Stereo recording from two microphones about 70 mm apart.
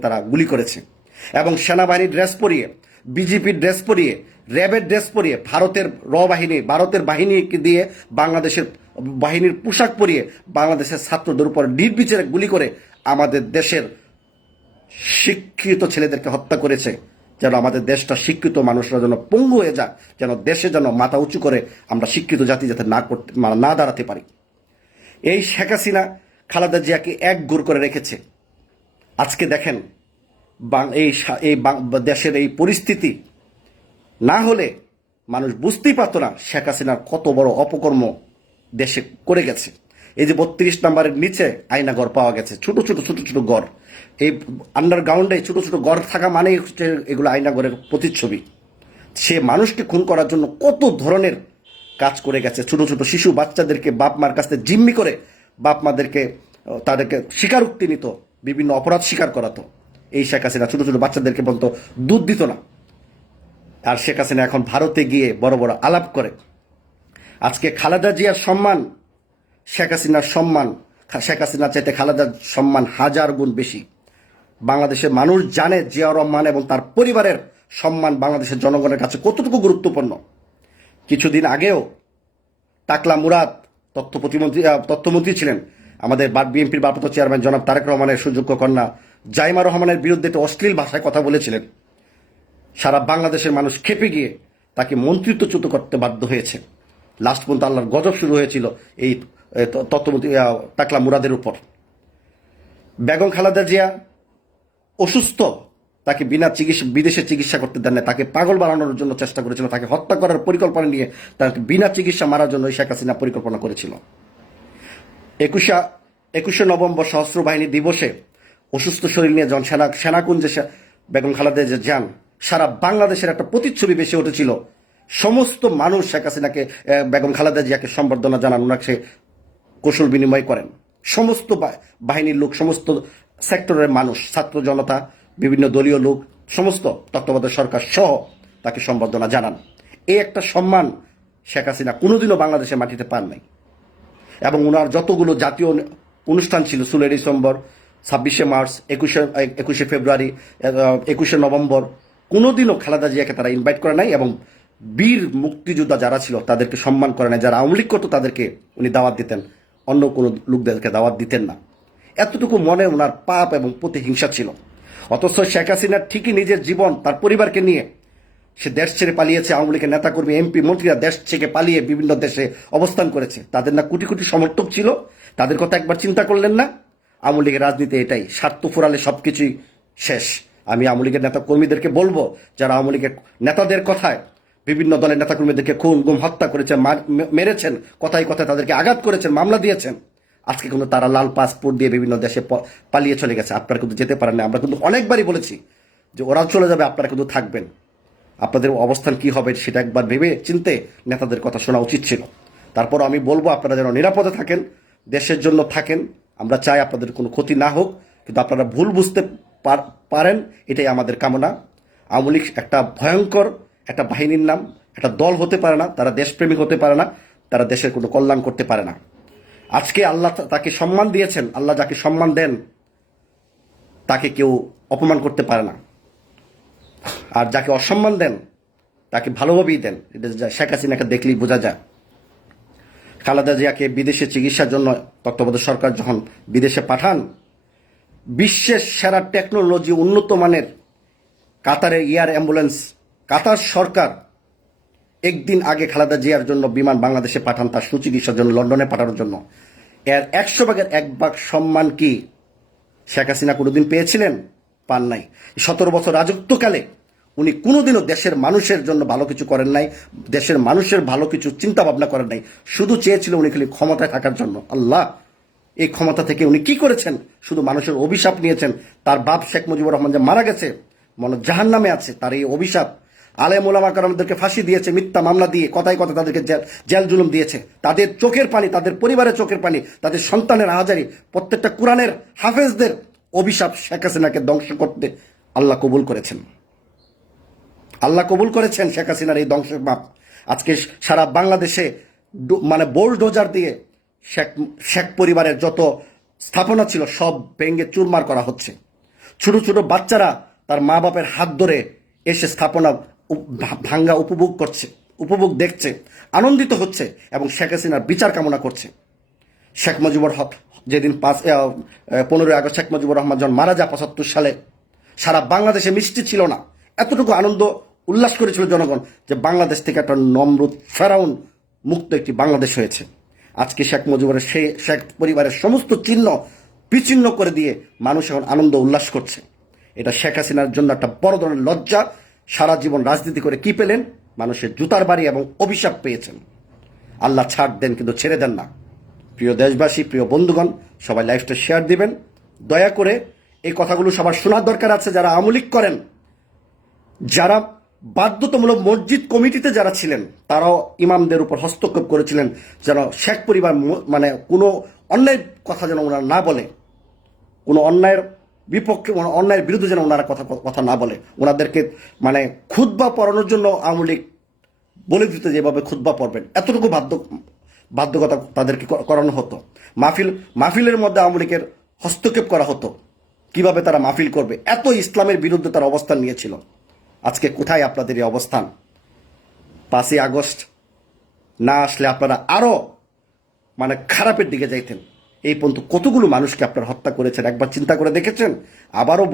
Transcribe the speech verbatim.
তারা গুলি করেছে এবং সেনাবাহিনীর ড্রেস পরিয়ে, বিজেপির ড্রেস পরিয়ে, র্যাবের ড্রেস পরিয়ে, ভারতের র বাহিনী, ভারতের বাহিনীকে দিয়ে বাংলাদেশের বাহিনীর পোশাক পরিয়ে বাংলাদেশের ছাত্রদের উপর নির্বিচারে গুলি করে আমাদের দেশের শিক্ষিত ছেলেদেরকে হত্যা করেছে। যেন আমাদের দেশটা শিক্ষিত মানুষরা যেন পঙ্গু হয়ে যায়, যেন দেশে যেন মাথা উঁচু করে আমরা শিক্ষিত জাতি যাতে না করতে না দাঁড়াতে পারি। এই শেখ হাসিনা খালেদা জিয়াকে এক গুড় করে রেখেছে। আজকে দেখেন এই এই দেশের এই পরিস্থিতি না হলে মানুষ বুঝতেই পারতো না শেখ হাসিনার কত বড় অপকর্ম দেশে করে গেছে। এই যে বত্রিশ নম্বরের নিচে আয়না ঘর পাওয়া গেছে, ছোট ছোট ছোট ছোট ঘর, এই আন্ডারগ্রাউন্ডে ছোট ছোট ঘর থাকা মানেই হচ্ছে এগুলো আয়না ঘরের প্রতিচ্ছবি। সে মানুষকে খুন করার জন্য কত ধরনের কাজ করে গেছে। ছোট ছোট শিশু বাচ্চাদেরকে বাপ মার কাছ থেকে জিম্মি করে বাপ মাদেরকে তাদেরকে স্বীকারোক্তি নিত, বিভিন্ন অপরাধ স্বীকার করাতো। এই শেখ হাসিনা ছোট ছোট বাচ্চাদেরকে বলতো দুধ দিত না। আর শেখ হাসিনা এখন ভারতে গিয়ে বড় বড় আলাপ করে। আজকে খালেদা জিয়ার সম্মান, শেখ হাসিনার সম্মান, শেখ হাসিনার চাইতে খালেদার সম্মান হাজার গুণ বেশি। বাংলাদেশের মানুষ জানে জিয়াউর রহমান এবং তার পরিবারের সম্মান বাংলাদেশের জনগণের কাছে কতটুকু গুরুত্বপূর্ণ। কিছুদিন আগেও টাকলা মুরাদ তথ্য প্রতিমন্ত্রী তথ্যমন্ত্রী ছিলেন, আমাদের বিএনপির ভারপ্রাপ্ত চেয়ারম্যান জনাব তারেক রহমানের সুযোগ্য কন্যা জাইমা রহমানের বিরুদ্ধে একটা অশ্লীল ভাষায় কথা বলেছিলেন। সারা বাংলাদেশের মানুষ খেপে গিয়ে তাকে মন্ত্রিত্বচ্যুত করতে বাধ্য হয়েছে। লাস্ট পর্যন্ত আল্লাহর গজব শুরু হয়েছিল এই তথ্যমন্ত্রী টাকলা মুরাদের উপর। বেগম খালেদা জিয়া অসুস্থ, তাকে বিনা চিকিৎসা বিদেশে চিকিৎসা করতে দেন না, তাকে পাগল বানানোর জন্য চেষ্টা করেছিল, তাকে হত্যা করার পরিকল্পনা নিয়ে তাকে বিনা চিকিৎসা মারার জন্য শেখ হাসিনা পরিকল্পনা করেছিল। একুশে একুশে নভেম্বর সশস্ত্র বাহিনী দিবসে অসুস্থ শরীর নিয়ে যখন সেনা সেনাকুঞ্জে বেগম খালেদা জিয়া যান, সারা বাংলাদেশের একটা প্রতিচ্ছবি বেশি উঠেছিল। সমস্ত মানুষ শেখ হাসিনাকে বেগম খালেদা জিয়াকে সম্বর্ধনা জানান, ওনাকে কৌশল বিনিময় করেন। সমস্ত বাহিনীর লোক, সমস্ত সেক্টরের মানুষ, ছাত্র জনতা, বিভিন্ন দলীয় লোক, সমস্ত তত্ত্বাবধায়ক সরকার সহ তাকে সম্বর্ধনা জানান। এই একটা সম্মান শেখ হাসিনা কোনোদিনও বাংলাদেশের মাটিতে পান নাই। এবং ওনার যতগুলো জাতীয় অনুষ্ঠান ছিল, ষোলোই ডিসেম্বর, ছাব্বিশে মার্চ, একুশে একুশে ফেব্রুয়ারি, একুশে নভেম্বর, কোনোদিনও খালেদা জিয়াকে তারা ইনভাইট করে নাই এবং বীর মুক্তিযোদ্ধা যারা ছিল তাদেরকে সম্মান করে নাই। যারা আওয়ামী লীগ করতো তাদেরকে উনি দাওয়াত দিতেন, অন্য কোনো লোকদেরকে দাওয়াত দিতেন না। এতটুকু মনে ওনার পাপ এবং প্রতিহিংসা ছিল। অথচ শেখ হাসিনা ঠিকই নিজের জীবন, তার পরিবারকে নিয়ে সে দেশ ছেড়ে পালিয়েছে। আওয়ামী লীগের নেতাকর্মী, এমপি, মন্ত্রীরা দেশ থেকে পালিয়ে বিভিন্ন দেশে অবস্থান করেছে। তাদের না কোটি কোটি সমর্থক ছিল, তাদের কথা একবার চিন্তা করলেন না? আওয়ামী লীগের রাজনীতি এটাই, স্বার্থ ফুরালে সব কিছুই শেষ। আমি আওয়ামী লীগের নেতা কর্মীদেরকে বলবো, যারা আওয়ামী লীগের নেতাদের কথায় বিভিন্ন দলের নেতাকর্মীদেরকে খুন গুম হত্যা করেছেন, মেরেছেন, কথায় কথায় তাদেরকে আঘাত করেছেন, মামলা দিয়েছেন, আজকে কিন্তু তারা লাল পাসপোর্ট দিয়ে বিভিন্ন দেশে পালিয়ে চলে গেছে। আপনারা কিন্তু যেতে পারেন না। আমরা কিন্তু অনেকবারই বলেছি যে ওরা চলে যাবে, আপনারা কিন্তু থাকবেন, আপনাদের অবস্থান কি হবে সেটা একবার ভেবে চিন্তে নেতাদের কথা শোনা উচিত ছিল। তারপর আমি বলবো আপনারা যেন নিরাপদে থাকেন, দেশের জন্য থাকেন। আমরা চাই আপনাদের কোনো ক্ষতি না হোক, কিন্তু আপনারা ভুল বুঝতে পারেন, এটাই আমাদের কামনা। আওয়ামী লীগ একটা ভয়ঙ্কর একটা বাহিনীর নাম, একটা দল হতে পারে না, তারা দেশপ্রেমিক হতে পারে না, তারা দেশের কোনো কল্যাণ করতে পারে না। আজকে আল্লাহ তাকে সম্মান দিয়েছেন, আল্লাহ যাকে সম্মান দেন তাকে কেউ অপমান করতে পারে না, আর যাকে অসম্মান দেন তাকে ভালোভাবেই দেন। এটা শেখ হাসিনাকে দেখলেই বোঝা যায়। খালেদা জিয়াকে বিদেশে চিকিৎসার জন্য তত্ত্বাবধায়ক সরকার যখন বিদেশে পাঠান, বিশ্বের সেরা টেকনোলজি উন্নত মানের কাতারের এয়ার অ্যাম্বুলেন্স, কাতার সরকার একদিন আগে খালেদা জিয়ার জন্য বিমান বাংলাদেশে পাঠান তার সুচিকিৎসার জন্য, লন্ডনে পাঠানোর জন্য। এর একশো ভাগের এক ভাগ সম্মান কি শেখ হাসিনা কোনোদিন পেয়েছিলেন? পান নাই। সতেরো বছর রাজত্বকালে উনি কোনোদিনও দেশের মানুষের জন্য ভালো কিছু করেন নাই, দেশের মানুষের ভালো কিছু চিন্তা ভাবনা করেন নাই, শুধু চেয়েছিল উনি খালি ক্ষমতায় থাকার জন্য। আল্লাহ, এই ক্ষমতা থেকে উনি কি করেছেন? শুধু মানুষের অভিশাপ নিয়েছেন। তার বাপ শেখ মুজিবুর রহমান যে মারা গেছে, মনে জাহান নামে আছে, তার এই অভিশাপ। আলেম ওলামা কেরামদেরকে ফাঁসি দিয়েছে, মিথ্যা মামলা দিয়ে কথায় কথা তাদেরকে জেল জুলুম দিয়েছে। তাদের চোখের পানি, তাদের পরিবারের চোখের পানি, তাদের সন্তানের হাজারি, প্রত্যেকটা কোরআনের হাফেজদের অভিশাপ শেখ হাসিনাকে ধ্বংস করতে আল্লাহ কবুল করেছেন। আল্লাহ কবুল করেছেন শেখ হাসিনার এই ধ্বংসের মাপ। আজকে সারা বাংলাদেশে মানে বোলডোজার দিয়ে শেখ শেখ পরিবারের যত স্থাপনা ছিল সব ভেঙে চুরমার করা হচ্ছে। ছোট ছোট বাচ্চারা তার মা বাপের হাত ধরে এসে স্থাপনা ভাঙ্গা উপভোগ করছে, উপভোগ দেখছে, আনন্দিত হচ্ছে এবং শেখ হাসিনার বিচার কামনা করছে। শেখ মুজিবুর হক যেদিন পাঁচ পনেরোই আগস্ট শেখ মুজিবুর রহমান যখন মারা যায় পঁচাত্তর সালে, সারা বাংলাদেশে মিষ্টি ছিল না, এতটুকু আনন্দ উল্লাস করেছিল জনগণ যে বাংলাদেশ থেকে একটা নমরুদ ফেরাউন মুক্ত একটি বাংলাদেশ হয়েছে। আজকে শেখ মুজিবুরের সেই শেখ পরিবারের সমস্ত চিহ্ন বিচ্ছিন্ন করে দিয়ে মানুষ এখন আনন্দ উল্লাস করছে। এটা শেখ হাসিনার জন্য একটা বড় ধরনের লজ্জা। সারা জীবন রাজনীতি করে কি পেলেন? মানুষের জুতার বাড়ি এবং অভিশাপ পেয়েছেন। আল্লাহ ছাড় দেন কিন্তু ছেড়ে দেন না। প্রিয় দেশবাসী, প্রিয় বন্ধুগণ, সবাই লাইভটা শেয়ার দিবেন দয়া করে। এই কথাগুলো সবার শোনার দরকার আছে। যারা আওয়ামী লীগ করেন, যারা বাধ্যতামূলক মসজিদ কমিটিতে যারা ছিলেন, তারাও ইমামদের উপর হস্তক্ষেপ করেছিলেন যেন শেখ পরিবার মানে কোনো অন্যায় কথা যেন ওনারা না বলে, কোনো অন্যায়ের বিপক্ষে অন্যায়ের বিরুদ্ধে যেন ওনারা কথা কথা না বলে। ওনাদেরকে মানে খুতবা পড়ানোর জন্য আওয়ামী লীগ বলে দিতে যেভাবে খুতবা পড়বেন, এতটুকু বাধ্য বাধ্যকতা তাদেরকে করানো হতো। মাহফিল মাহফিলের মধ্যে আওয়ামী লীগের হস্তক্ষেপ করা হতো, কিভাবে তারা মাহফিল করবে। এত ইসলামের বিরুদ্ধে তারা অবস্থান নিয়েছিল। আজকে কোথায় আপনাদের এই অবস্থান? পাঁচই আগস্ট না আসলে আপনারা আরো মানে খারাপের দিকে যাইতেন। এই পর্যন্ত কতগুলো মানুষকে আপনারা হত্যা করেছেন একবার চিন্তা করে দেখেছেন? আবারও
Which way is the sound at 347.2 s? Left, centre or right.
Left.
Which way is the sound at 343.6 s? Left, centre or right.
Left.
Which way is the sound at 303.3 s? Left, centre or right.
Left.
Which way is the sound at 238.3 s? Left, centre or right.
Left.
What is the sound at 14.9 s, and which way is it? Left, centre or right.
A man's voice, left.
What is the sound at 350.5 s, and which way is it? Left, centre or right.
Speech, left.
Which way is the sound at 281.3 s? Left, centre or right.
Left.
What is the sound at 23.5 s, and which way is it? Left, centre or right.
Speech, left.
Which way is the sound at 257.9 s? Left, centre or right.
Left.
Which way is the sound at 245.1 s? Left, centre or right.
Left.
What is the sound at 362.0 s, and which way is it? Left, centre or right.
Speech, left.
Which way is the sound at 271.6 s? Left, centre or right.
Left.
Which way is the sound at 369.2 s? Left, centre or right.
Left.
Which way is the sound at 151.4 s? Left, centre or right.
Left.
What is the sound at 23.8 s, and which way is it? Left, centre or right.
Speech, left.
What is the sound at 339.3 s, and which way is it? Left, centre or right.
A man's voice, left.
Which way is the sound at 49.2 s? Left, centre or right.
Left.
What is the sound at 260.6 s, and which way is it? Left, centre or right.
A man's voice, left.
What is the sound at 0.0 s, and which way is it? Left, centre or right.
A man's voice, left.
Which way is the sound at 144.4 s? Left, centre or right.
Left.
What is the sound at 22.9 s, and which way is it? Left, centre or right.
Speech, left.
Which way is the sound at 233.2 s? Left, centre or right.
Left.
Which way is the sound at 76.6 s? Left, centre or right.
Left.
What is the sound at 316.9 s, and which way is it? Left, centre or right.
A man's voice, left.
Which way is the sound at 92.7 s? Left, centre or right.
Left.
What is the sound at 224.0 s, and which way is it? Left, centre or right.
Speech, left.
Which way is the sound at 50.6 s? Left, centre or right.
Left.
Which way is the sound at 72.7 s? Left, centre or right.
Left.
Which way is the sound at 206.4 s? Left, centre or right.
Left.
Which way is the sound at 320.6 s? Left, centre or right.
Left.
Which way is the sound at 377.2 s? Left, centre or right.
Left.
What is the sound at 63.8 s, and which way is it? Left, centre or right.
Speech, left.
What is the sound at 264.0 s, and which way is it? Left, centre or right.
Speech, left.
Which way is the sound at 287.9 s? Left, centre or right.
Left.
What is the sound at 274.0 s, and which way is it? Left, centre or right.
A man's voice, left.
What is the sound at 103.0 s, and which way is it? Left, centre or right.
Speech, left.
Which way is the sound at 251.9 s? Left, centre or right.
Left.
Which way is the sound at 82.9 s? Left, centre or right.
Left.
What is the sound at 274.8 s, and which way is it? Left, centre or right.
Speech, left.